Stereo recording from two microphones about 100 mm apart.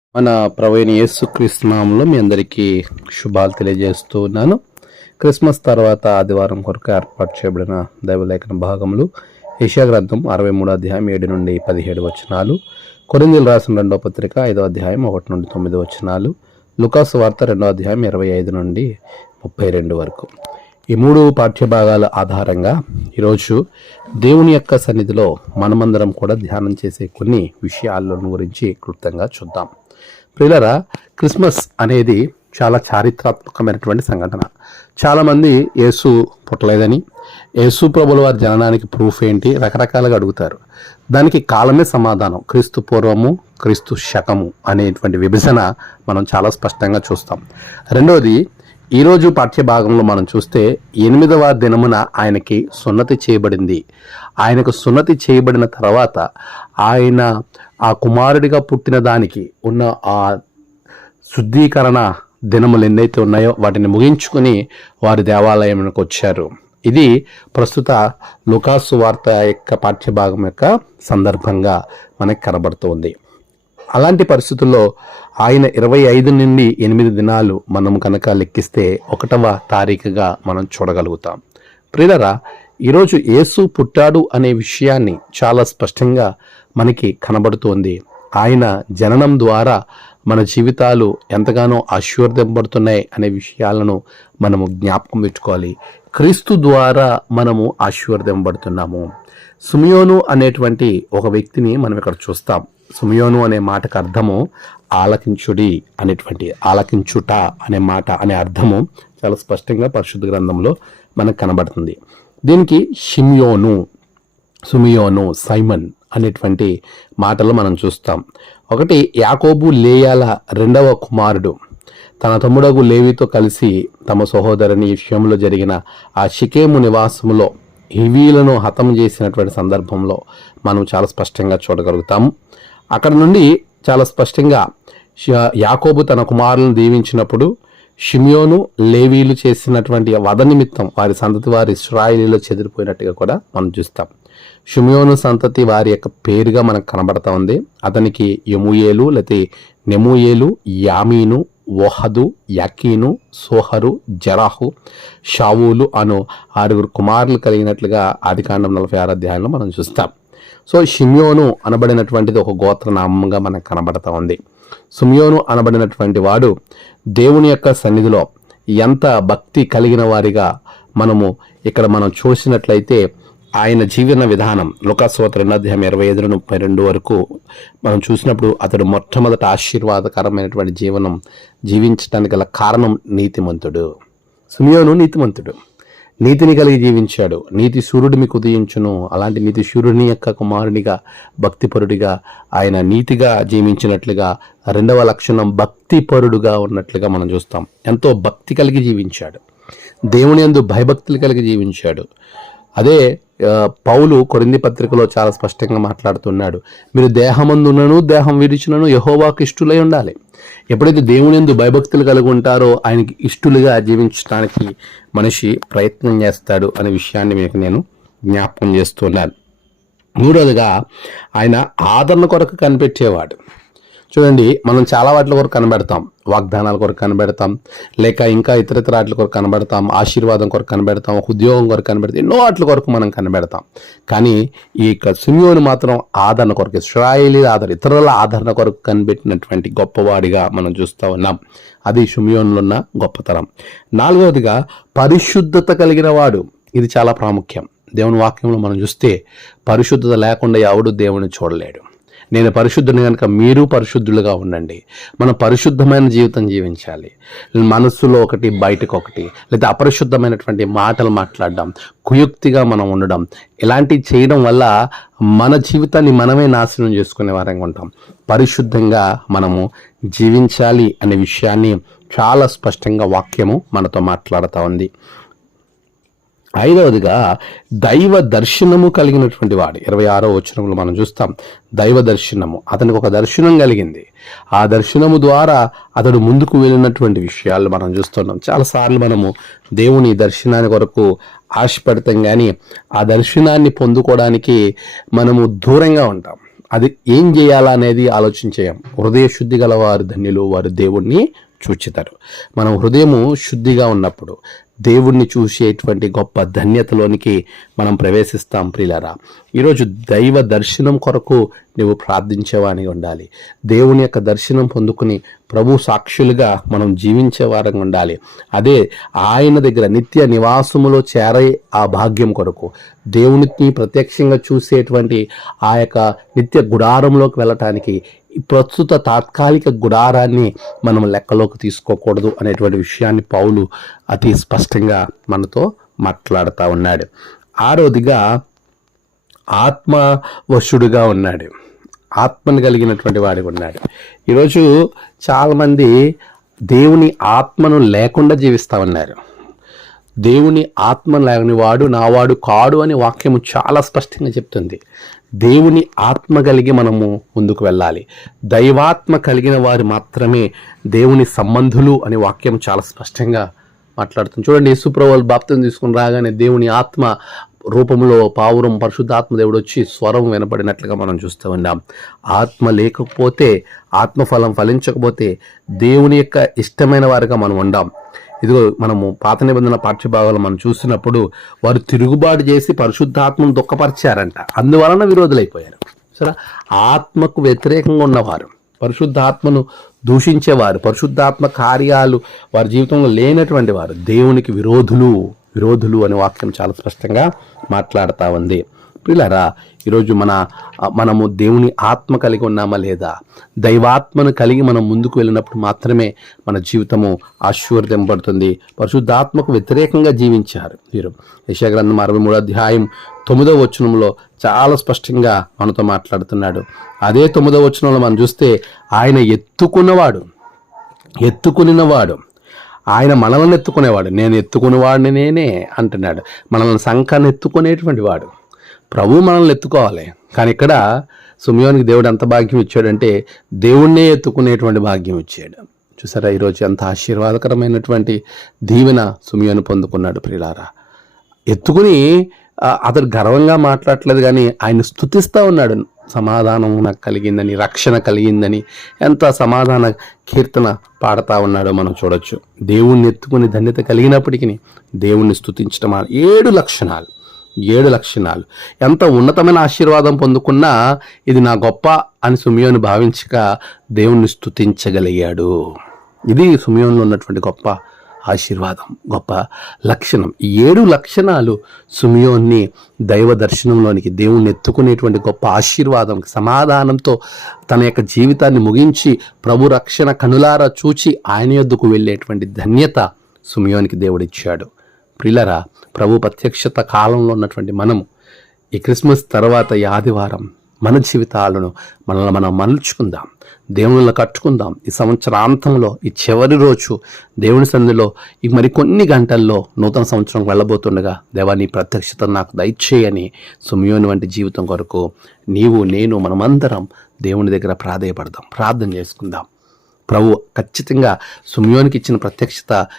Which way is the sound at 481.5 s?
60° right (ahead or behind).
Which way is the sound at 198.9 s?
20° left (ahead or behind).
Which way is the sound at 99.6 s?
30° left (ahead or behind).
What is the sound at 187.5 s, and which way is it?
A man's voice, 40° left (ahead or behind).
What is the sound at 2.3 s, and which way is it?
Speech, 80° left.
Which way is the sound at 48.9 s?
45° left (ahead or behind).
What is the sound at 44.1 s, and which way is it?
Speech, 25° left (ahead or behind).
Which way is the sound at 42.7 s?
10° left (ahead or behind).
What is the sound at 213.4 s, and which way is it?
Speech, 30° left (ahead or behind).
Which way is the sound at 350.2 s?
90° right.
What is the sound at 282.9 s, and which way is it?
Speech, 30° left (ahead or behind).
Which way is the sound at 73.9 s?
45° left (ahead or behind).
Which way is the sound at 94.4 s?
5° right (ahead or behind).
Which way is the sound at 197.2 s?
90° left.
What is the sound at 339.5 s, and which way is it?
Speech, 90° left.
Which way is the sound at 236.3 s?
20° left (ahead or behind).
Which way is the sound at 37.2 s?
55° left (ahead or behind).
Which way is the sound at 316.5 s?
90° left.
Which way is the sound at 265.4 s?
45° left (ahead or behind).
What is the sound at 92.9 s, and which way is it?
Speech, 10° left (ahead or behind).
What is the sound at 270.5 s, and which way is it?
Speech, 65° left (ahead or behind).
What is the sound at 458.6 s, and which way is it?
Speech, 30° left (ahead or behind).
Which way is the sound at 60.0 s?
30° left (ahead or behind).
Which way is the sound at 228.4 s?
45° left (ahead or behind).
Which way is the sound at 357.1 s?
35° right (ahead or behind).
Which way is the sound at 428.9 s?
20° right (ahead or behind).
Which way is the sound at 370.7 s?
55° left (ahead or behind).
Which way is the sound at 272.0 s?
50° left (ahead or behind).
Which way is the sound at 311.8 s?
45° left (ahead or behind).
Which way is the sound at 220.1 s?
90° left.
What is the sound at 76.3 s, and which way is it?
A man's voice, 15° left (ahead or behind).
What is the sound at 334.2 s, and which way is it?
Speech, 90° left.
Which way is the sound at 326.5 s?
20° left (ahead or behind).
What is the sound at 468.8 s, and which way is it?
Speech, 25° right (ahead or behind).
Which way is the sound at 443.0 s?
25° right (ahead or behind).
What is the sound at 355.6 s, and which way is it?
Speech, 90° left.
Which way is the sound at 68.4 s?
75° left (ahead or behind).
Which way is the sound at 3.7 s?
40° left (ahead or behind).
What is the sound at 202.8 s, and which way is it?
A man's voice, 45° left (ahead or behind).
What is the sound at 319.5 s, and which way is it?
Speech, 45° left (ahead or behind).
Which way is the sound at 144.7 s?
45° left (ahead or behind).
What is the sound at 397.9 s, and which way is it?
Speech, 80° left.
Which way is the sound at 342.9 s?
50° left (ahead or behind).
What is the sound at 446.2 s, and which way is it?
A man's voice, 45° right (ahead or behind).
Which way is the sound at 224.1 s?
40° left (ahead or behind).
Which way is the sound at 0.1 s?
10° left (ahead or behind).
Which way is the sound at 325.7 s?
40° left (ahead or behind).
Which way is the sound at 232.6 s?
30° left (ahead or behind).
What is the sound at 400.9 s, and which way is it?
Speech, 20° left (ahead or behind).